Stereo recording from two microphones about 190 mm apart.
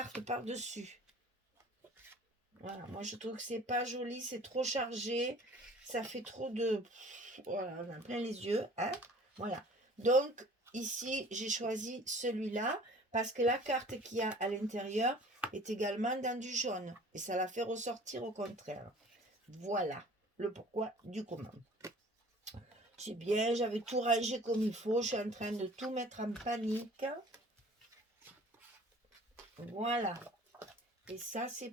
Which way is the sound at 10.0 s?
40° right (ahead or behind).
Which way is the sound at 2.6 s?
40° right (ahead or behind).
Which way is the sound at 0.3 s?
35° right (ahead or behind).